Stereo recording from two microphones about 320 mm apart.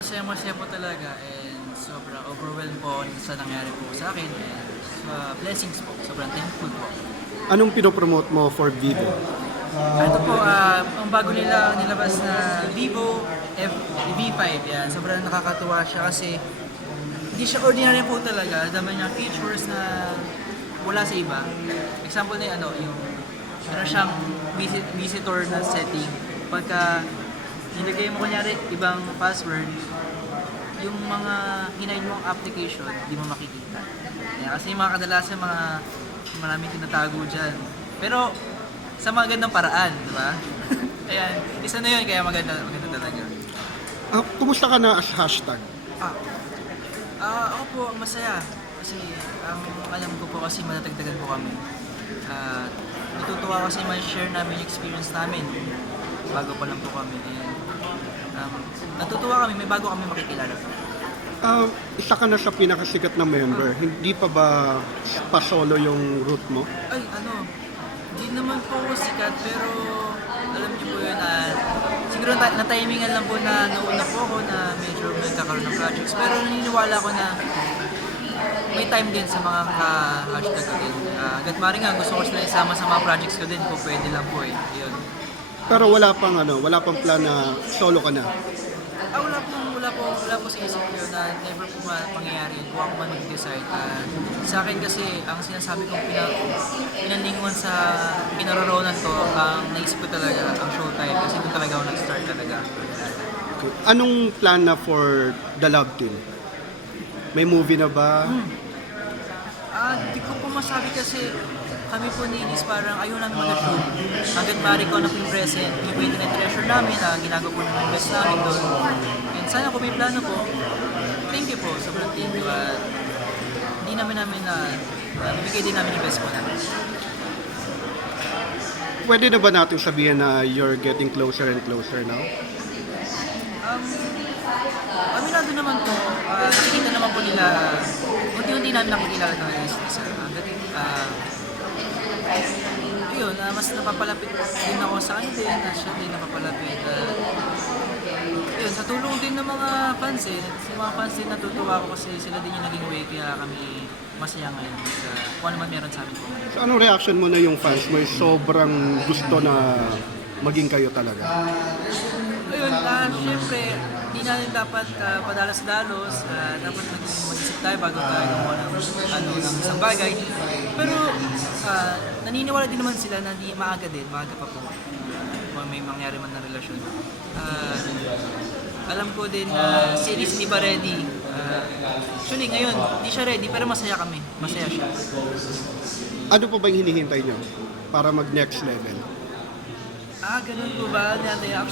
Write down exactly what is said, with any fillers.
Masaya-masaya po talaga and sobrang overwhelmed po sa nangyari po sa akin and uh, blessings po. Sobrang thankful po. Anong pinopromote mo for Vivo? Uh, ito po, uh, ang bago nila nilabas na Vivo V five. Yan. Sobrang nakakatuwa siya kasi hindi siya ordinary po talaga. Dami niya features na wala sa iba. Example na yung, ano, yung meron siyang visit, visitor na setting. Pagka nilagay mo kunyari ibang password, yung mga hinayin mong application, di mo makikita. Kaya kasi yung mga kadalasan, mga maraming tinatago dyan. Pero sa magandang paraan, di ba? Kaya isa na yun, kaya maganda, maganda talaga. Uh, kumusta ka na as hashtag? Ah, uh, ako po, masaya. Kasi ang alam ko po kasi matatagdagan po kami. Uh, natutuwa kasi may share namin yung experience namin. Bago pa lang po kami. And, um, natutuwa kami, may bago kami makikilala po. Um, isa ka na sa pinakasikat na member. Hindi pa ba pa-solo yung route mo? Ay, ano, hindi naman po sikat, pero alam niyo po yun, uh, siguro na, na-timingan lang po na nauna po ako na medyo may kakaroon ng projects. Pero naniniwala ko na may time din sa mga ka-hashtag ko din. Uh, hanggat mari nga, gusto ko sila isama sa mga projects ko din kung pwede lang po eh. Yun. Pero wala pang ano, wala pang plan na solo ka na? Ah, wala po, wala po, wala po sa isip ko na never po pangyayari yun kung ako man mag-decide. Uh, sa akin kasi, ang sinasabi kong pinaningon sa pinaroroonan ko, ang naisip ko talaga, ang Showtime, kasi doon talaga ako nag-start talaga. Okay. Anong plan na for The Love Team? May movie na ba? Hmm. Ah, di ko po masabi kasi kami po ni Inis parang ayaw namin mag-shoot. Hanggat maaari ko na po yung present, yung po yung treasure namin, uh, ginagawa po namin yung best namin doon. And sana kung may plano po, thank you po, sobrang thank you. At hindi namin namin na, uh, nabigay din namin yung best po namin. Pwede na ba natin sabihin na you're getting closer and closer now? Um, aminado naman po, uh, nakikita naman po nila, unti-unti namin nakikilala ng isa. Hanggat, uh, yun, uh, mas napapalapit din ako sa kanya din, na siya din napapalapit. Uh, yun, sa tulong din ng mga fans eh, sa mga fans din natutuwa ako kasi sila din yung naging way kaya kami masaya ngayon sa kung ano man meron sa amin po. So anong reaction mo na yung fans mo? Sobrang gusto na maging kayo talaga? Ayun, uh, syempre, hindi natin dapat uh, padalos-dalos, uh, dapat mag-isip tayo bago tayo gumawa ng, ano, ng isang bagay. Pero uh, naniniwala din naman sila na di, maaga din, maaga pa po, kung may mangyari man na relasyon. Uh, alam ko din na uh, si Iris hindi pa ready. Uh, actually ngayon, hindi siya ready pero masaya kami, masaya siya. Ano po ba yung hinihintay nyo para mag-next level? Ah, ganun po ba?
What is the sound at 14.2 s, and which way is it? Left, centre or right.
Speech, centre.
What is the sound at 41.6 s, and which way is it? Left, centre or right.
Speech, centre.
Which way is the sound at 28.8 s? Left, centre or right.
Centre.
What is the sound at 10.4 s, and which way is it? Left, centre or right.
Speech, centre.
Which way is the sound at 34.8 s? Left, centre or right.
Centre.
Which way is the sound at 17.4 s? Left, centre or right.
Centre.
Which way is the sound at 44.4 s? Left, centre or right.
Centre.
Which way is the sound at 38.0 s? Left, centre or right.
Centre.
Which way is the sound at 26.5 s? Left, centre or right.
Centre.